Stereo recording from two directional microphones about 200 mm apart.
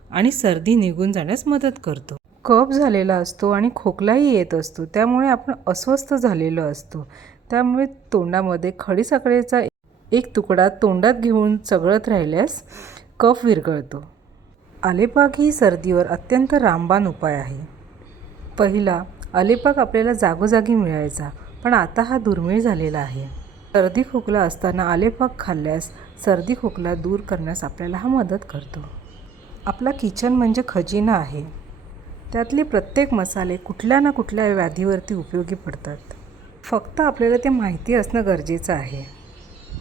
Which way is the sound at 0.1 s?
25° right (ahead or behind).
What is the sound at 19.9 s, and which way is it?
A woman's voice, 20° right (ahead or behind).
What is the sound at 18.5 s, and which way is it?
A woman's voice, 20° right (ahead or behind).